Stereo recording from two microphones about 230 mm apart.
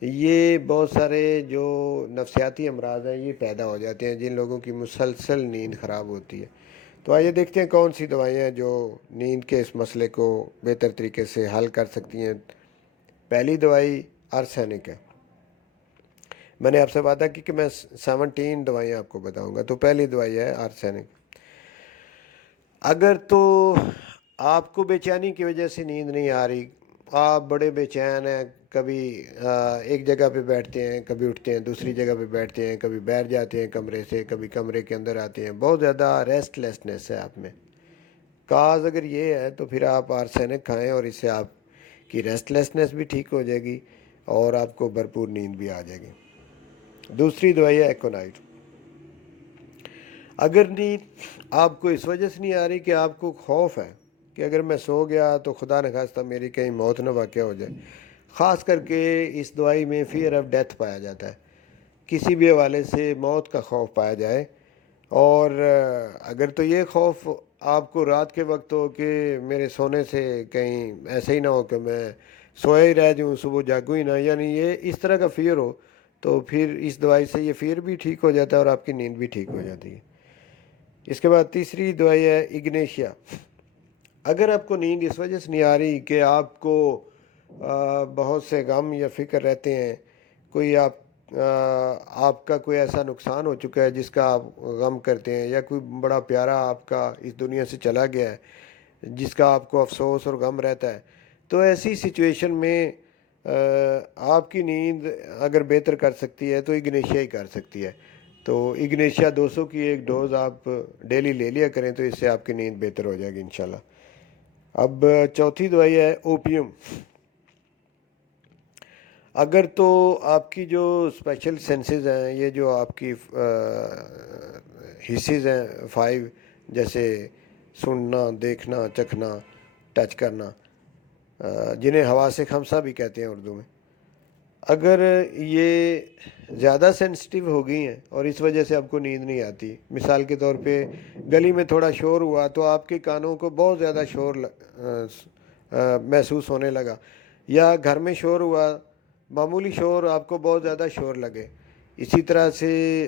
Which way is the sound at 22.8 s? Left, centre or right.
Left.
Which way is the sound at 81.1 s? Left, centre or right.
Left.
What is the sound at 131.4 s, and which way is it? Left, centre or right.
Speech, left.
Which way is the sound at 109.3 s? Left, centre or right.
Left.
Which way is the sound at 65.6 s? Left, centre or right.
Left.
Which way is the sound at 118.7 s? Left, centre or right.
Left.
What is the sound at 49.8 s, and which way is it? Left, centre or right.
Speech, left.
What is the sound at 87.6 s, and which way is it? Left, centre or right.
Speech, left.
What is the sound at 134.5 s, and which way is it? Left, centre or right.
Speech, left.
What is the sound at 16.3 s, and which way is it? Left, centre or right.
A man's voice, left.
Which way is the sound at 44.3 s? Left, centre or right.
Left.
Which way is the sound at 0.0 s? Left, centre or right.
Left.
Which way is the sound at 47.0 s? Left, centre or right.
Left.